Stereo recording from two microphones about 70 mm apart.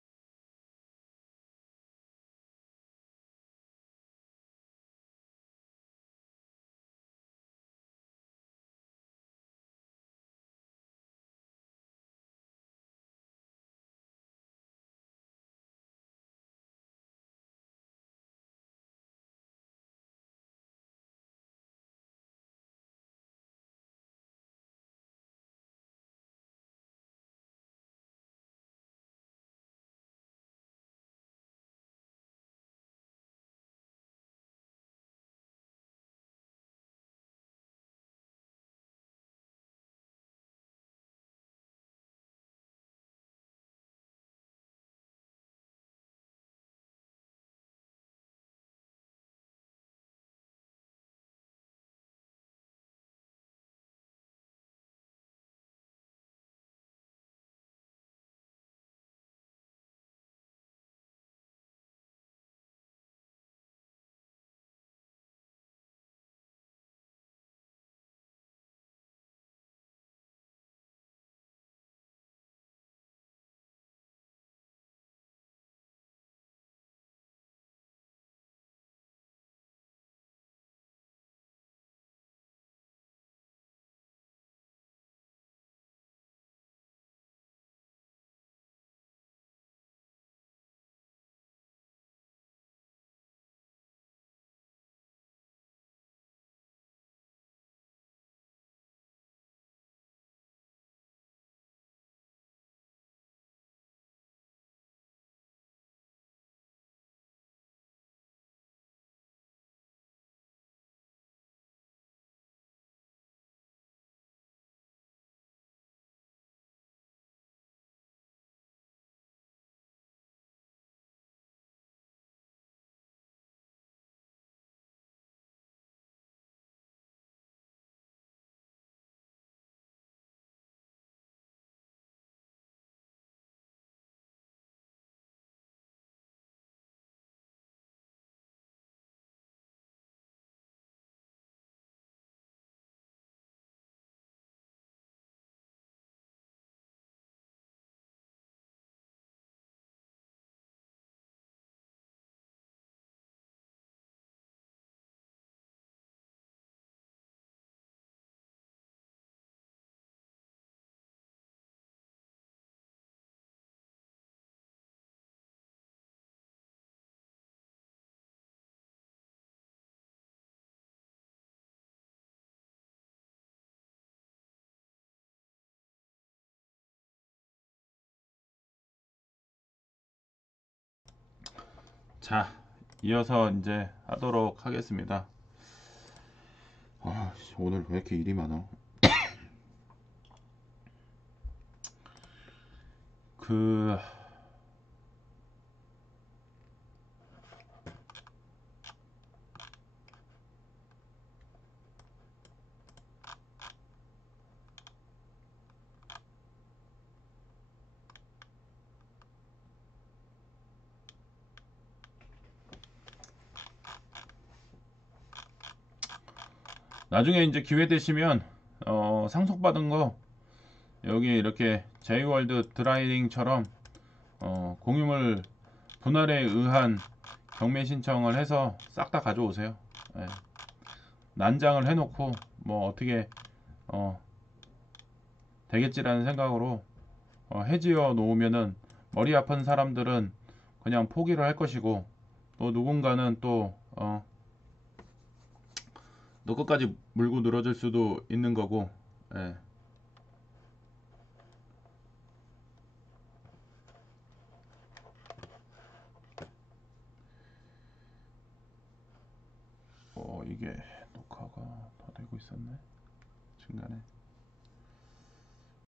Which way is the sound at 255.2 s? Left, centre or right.
Left.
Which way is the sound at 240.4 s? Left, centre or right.
Centre.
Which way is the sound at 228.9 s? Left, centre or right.
Centre.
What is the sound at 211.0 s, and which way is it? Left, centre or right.
Computer keyboard, left.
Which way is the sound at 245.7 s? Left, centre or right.
Centre.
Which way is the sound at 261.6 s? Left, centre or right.
Centre.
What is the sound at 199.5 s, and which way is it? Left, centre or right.
Computer keyboard, left.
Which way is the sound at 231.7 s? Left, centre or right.
Centre.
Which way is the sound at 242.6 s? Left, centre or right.
Centre.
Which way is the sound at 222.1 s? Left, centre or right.
Centre.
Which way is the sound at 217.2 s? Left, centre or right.
Centre.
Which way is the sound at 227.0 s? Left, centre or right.
Left.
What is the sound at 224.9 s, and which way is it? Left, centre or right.
Speech, centre.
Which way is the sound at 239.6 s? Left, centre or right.
Centre.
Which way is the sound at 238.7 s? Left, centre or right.
Centre.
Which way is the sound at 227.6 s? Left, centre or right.
Centre.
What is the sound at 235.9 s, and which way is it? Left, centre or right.
Speech, centre.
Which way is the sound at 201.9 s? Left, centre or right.
Left.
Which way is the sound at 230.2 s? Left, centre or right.
Left.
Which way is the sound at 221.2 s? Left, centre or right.
Centre.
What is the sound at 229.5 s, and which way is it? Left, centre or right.
Speech, centre.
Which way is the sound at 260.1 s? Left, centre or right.
Centre.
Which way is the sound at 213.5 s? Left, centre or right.
Left.